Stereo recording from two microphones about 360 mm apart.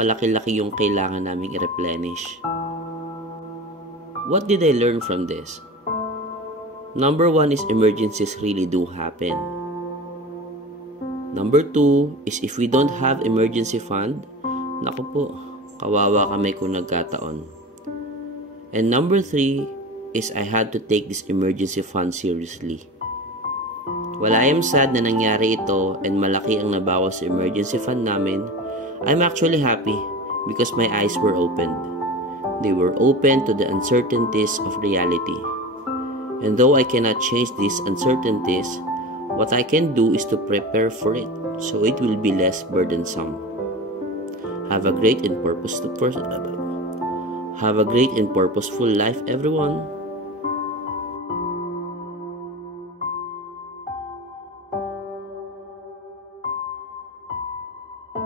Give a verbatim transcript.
malaki-laki yung kailangan naming i-replenish. What did I learn from this? Number one is emergencies really do happen. Number two is if we don't have emergency fund, naku po, kawawa kami kung nagkataon. And number three is I had to take this emergency fund seriously. While I am sad na nangyari ito and malaki ang nabawas sa emergency fund namin, I'm actually happy because my eyes were opened. They were open to the uncertainties of reality. And though I cannot change these uncertainties, what I can do is to prepare for it so it will be less burdensome. Have a great and purposeful Have a great and purposeful life, everyone.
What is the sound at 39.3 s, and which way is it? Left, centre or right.
Speech, right.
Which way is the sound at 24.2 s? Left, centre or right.
Right.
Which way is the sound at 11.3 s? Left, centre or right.
Centre.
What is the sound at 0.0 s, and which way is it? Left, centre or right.
Speech, centre.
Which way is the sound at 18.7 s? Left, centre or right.
Centre.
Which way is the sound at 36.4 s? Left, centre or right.
Right.